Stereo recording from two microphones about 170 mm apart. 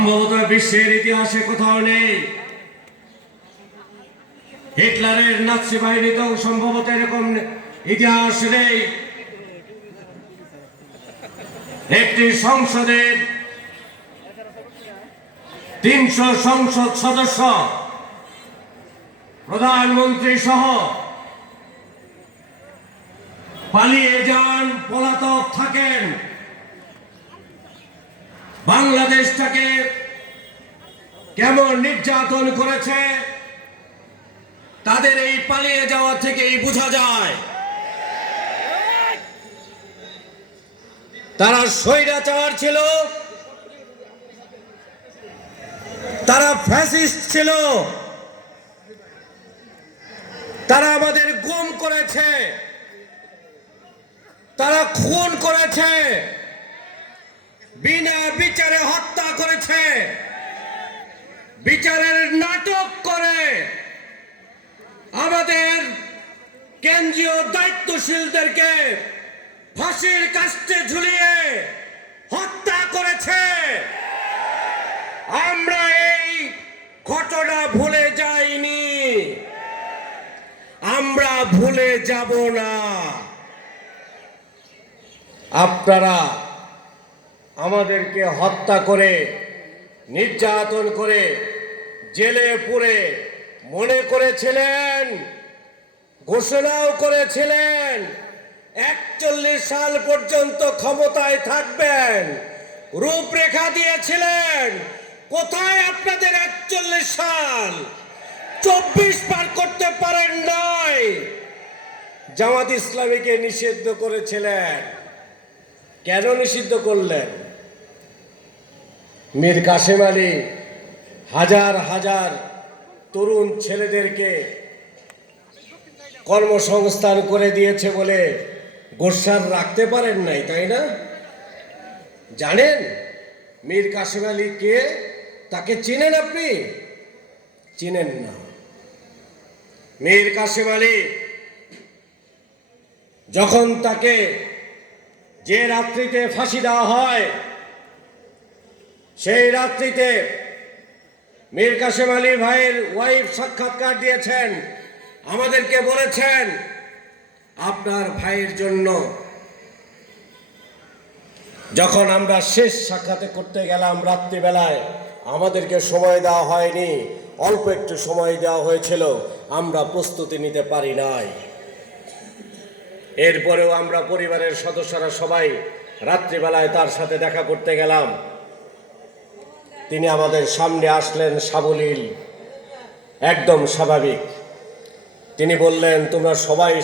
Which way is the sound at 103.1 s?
60° right (ahead or behind).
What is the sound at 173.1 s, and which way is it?
A man's voice, 65° right (ahead or behind).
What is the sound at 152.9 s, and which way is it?
A man's voice, 30° right (ahead or behind).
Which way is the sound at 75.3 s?
Centre (ahead or behind).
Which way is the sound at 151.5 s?
Centre (ahead or behind).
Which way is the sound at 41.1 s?
25° right (ahead or behind).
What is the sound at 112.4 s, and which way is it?
Speech, 35° right (ahead or behind).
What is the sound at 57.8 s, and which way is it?
A man's voice, 45° right (ahead or behind).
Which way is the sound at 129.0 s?
55° right (ahead or behind).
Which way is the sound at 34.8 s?
55° right (ahead or behind).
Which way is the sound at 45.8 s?
20° right (ahead or behind).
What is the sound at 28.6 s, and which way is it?
A man's voice, 65° right (ahead or behind).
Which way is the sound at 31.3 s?
60° right (ahead or behind).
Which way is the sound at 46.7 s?
20° right (ahead or behind).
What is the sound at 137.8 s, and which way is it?
A man's voice, 65° right (ahead or behind).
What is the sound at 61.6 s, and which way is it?
A man's voice, 60° right (ahead or behind).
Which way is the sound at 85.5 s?
25° right (ahead or behind).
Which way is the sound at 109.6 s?
5° left (ahead or behind).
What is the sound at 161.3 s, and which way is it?
A man's voice, 65° right (ahead or behind).